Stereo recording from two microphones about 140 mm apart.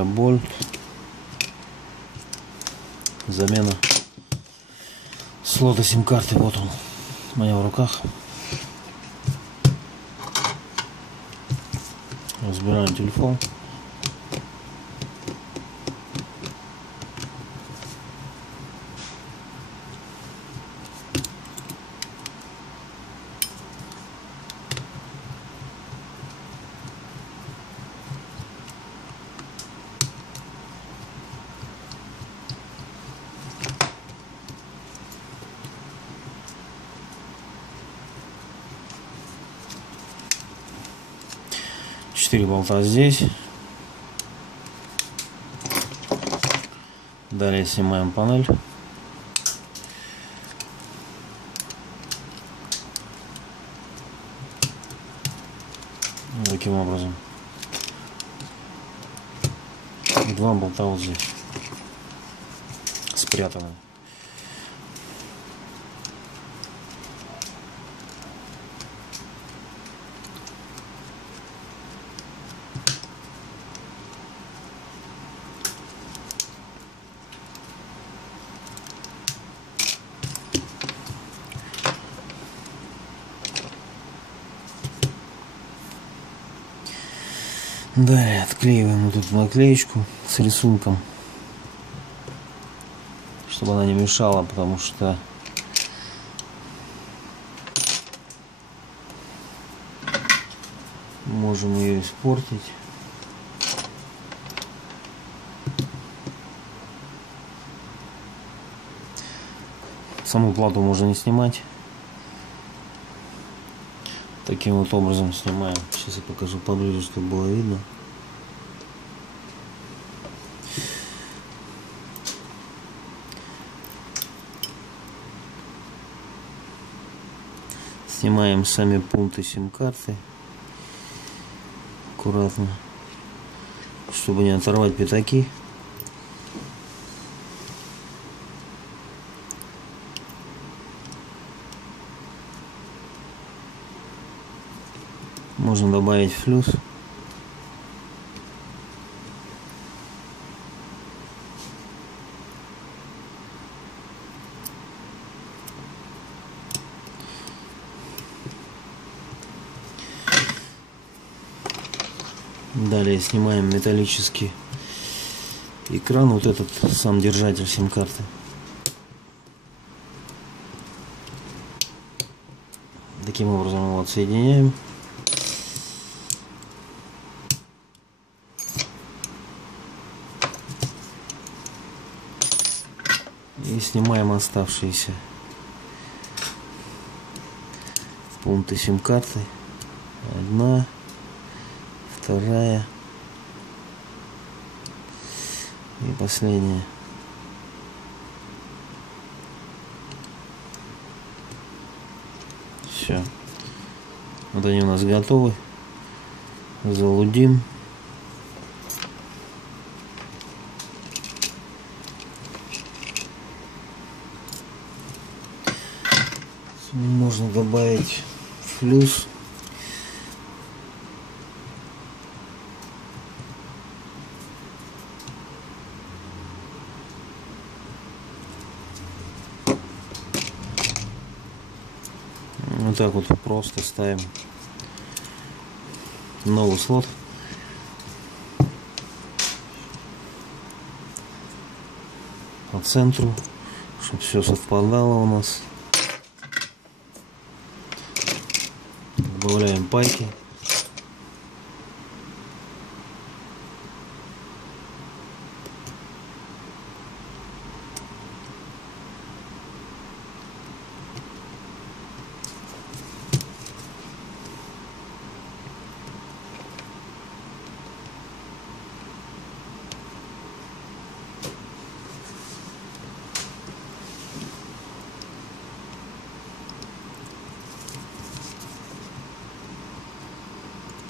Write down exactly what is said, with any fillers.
боль, замена слота сим-карты, вот он у меня в руках. Разбираем телефон. Четыре болта здесь. Далее снимаем панель. Таким образом. И два болта вот здесь спрятаны. Далее отклеиваем вот эту наклеечку с рисунком, чтобы она не мешала, потому что можем ее испортить. Саму плату можно не снимать. Таким вот образом снимаем. Сейчас я покажу поближе, чтобы было видно. Снимаем сами пункты сим-карты аккуратно, чтобы не оторвать пятаки. Можно добавить флюс. Далее снимаем металлический экран, вот этот сам держатель сим-карты. Таким образом его отсоединяем. И снимаем оставшиеся пункты сим-карты. Одна, вторая и последняя. Все. Вот они у нас готовы. Залудим. Можно добавить флюс. Вот так вот просто ставим новый слот. По центру, чтобы все совпадало у нас. Добавляем пайки.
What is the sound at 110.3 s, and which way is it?
Speech, 90° right.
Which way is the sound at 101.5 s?
70° right (ahead or behind).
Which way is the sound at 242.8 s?
55° right (ahead or behind).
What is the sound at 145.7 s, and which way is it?
Speech, 75° right (ahead or behind).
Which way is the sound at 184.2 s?
60° right (ahead or behind).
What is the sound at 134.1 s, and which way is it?
Speech, 90° right.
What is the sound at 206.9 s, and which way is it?
Speech, 90° right.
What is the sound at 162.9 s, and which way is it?
Speech, 70° right (ahead or behind).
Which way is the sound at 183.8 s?
55° right (ahead or behind).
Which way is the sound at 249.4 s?
75° right (ahead or behind).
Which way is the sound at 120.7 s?
70° right (ahead or behind).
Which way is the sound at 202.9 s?
65° right (ahead or behind).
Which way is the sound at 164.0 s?
50° right (ahead or behind).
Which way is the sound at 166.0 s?
55° right (ahead or behind).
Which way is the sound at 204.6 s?
90° right.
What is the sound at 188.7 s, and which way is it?
Speech, 90° right.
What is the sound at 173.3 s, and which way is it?
Speech, 50° right (ahead or behind).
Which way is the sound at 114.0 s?
50° right (ahead or behind).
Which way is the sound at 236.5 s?
80° right.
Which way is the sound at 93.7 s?
55° right (ahead or behind).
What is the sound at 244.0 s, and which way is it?
Speech, 90° right.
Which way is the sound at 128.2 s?
80° right.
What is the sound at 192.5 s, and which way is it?
Speech, 90° right.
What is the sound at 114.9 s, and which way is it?
Speech, 75° right (ahead or behind).